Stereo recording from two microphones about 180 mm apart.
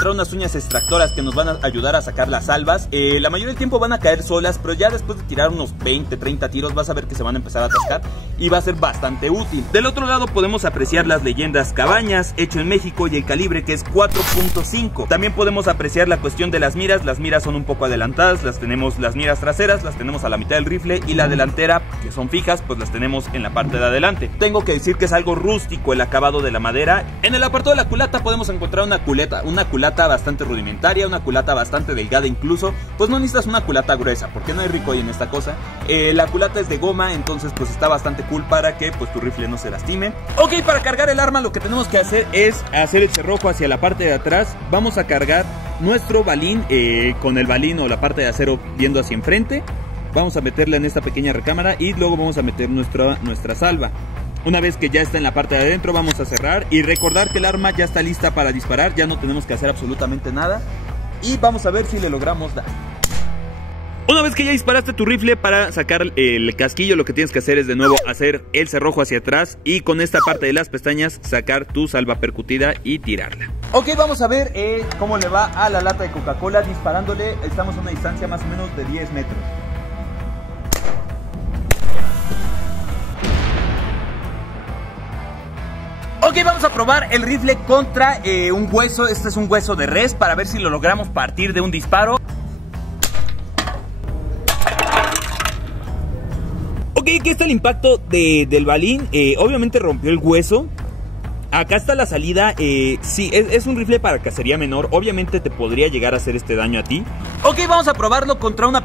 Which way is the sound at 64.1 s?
40° left (ahead or behind).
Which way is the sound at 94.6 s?
Centre (ahead or behind).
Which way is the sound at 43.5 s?
50° left (ahead or behind).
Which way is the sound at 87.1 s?
15° left (ahead or behind).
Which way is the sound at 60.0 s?
20° left (ahead or behind).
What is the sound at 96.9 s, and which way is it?
Speech, 45° left (ahead or behind).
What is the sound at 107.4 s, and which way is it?
A man's voice, 5° left (ahead or behind).